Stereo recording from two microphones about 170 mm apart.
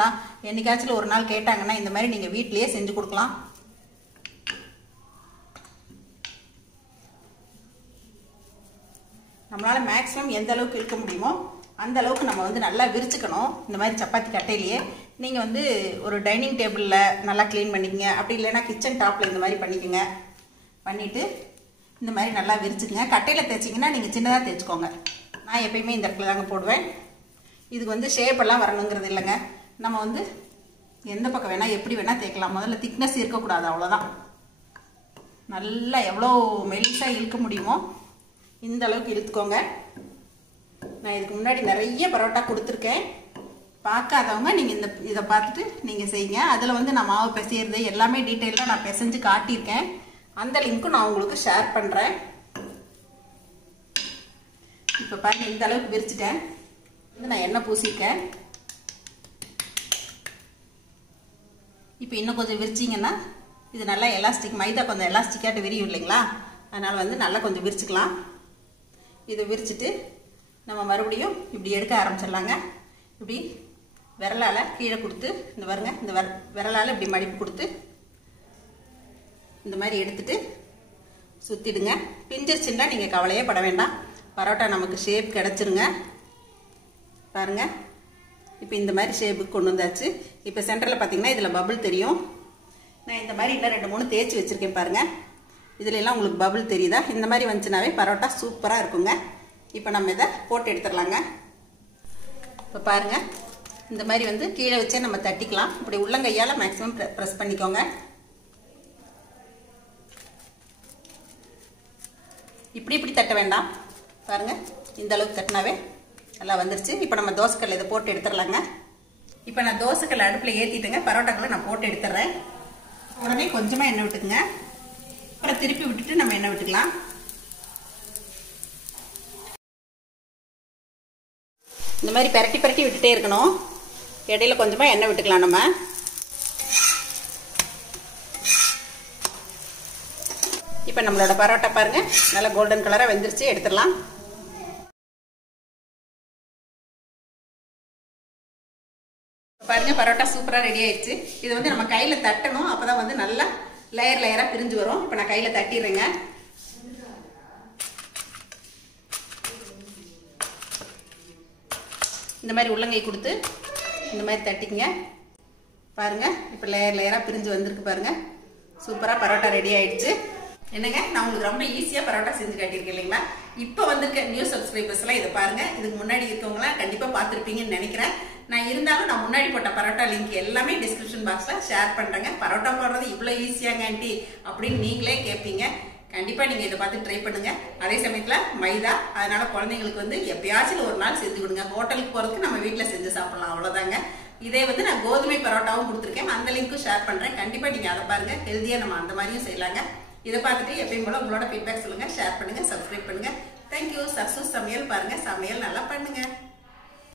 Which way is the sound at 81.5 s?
10° left (ahead or behind).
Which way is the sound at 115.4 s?
Centre (ahead or behind).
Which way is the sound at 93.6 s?
15° left (ahead or behind).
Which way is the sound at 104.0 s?
Centre (ahead or behind).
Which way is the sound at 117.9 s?
10° left (ahead or behind).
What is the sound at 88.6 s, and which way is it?
A woman's voice, 10° left (ahead or behind).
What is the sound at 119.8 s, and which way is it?
A woman's voice, 10° right (ahead or behind).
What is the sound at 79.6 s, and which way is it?
A woman's voice, 15° left (ahead or behind).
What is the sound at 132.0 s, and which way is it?
A woman's voice, 10° right (ahead or behind).